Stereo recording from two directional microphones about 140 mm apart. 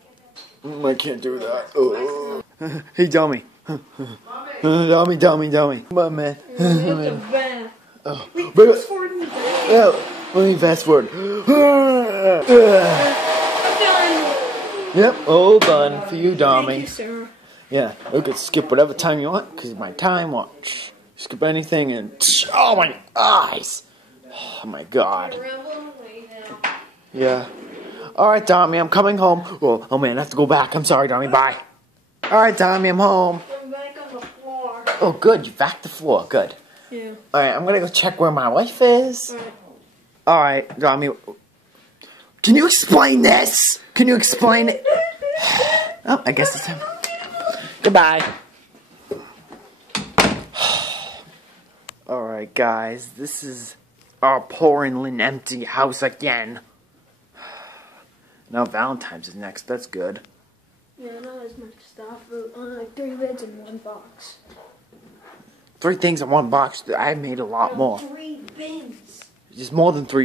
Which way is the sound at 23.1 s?
25° right (ahead or behind).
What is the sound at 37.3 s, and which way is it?
A woman's voice, 25° right (ahead or behind).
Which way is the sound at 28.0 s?
40° right (ahead or behind).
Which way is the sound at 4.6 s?
35° right (ahead or behind).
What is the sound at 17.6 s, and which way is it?
Speech, 30° right (ahead or behind).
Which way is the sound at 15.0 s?
30° right (ahead or behind).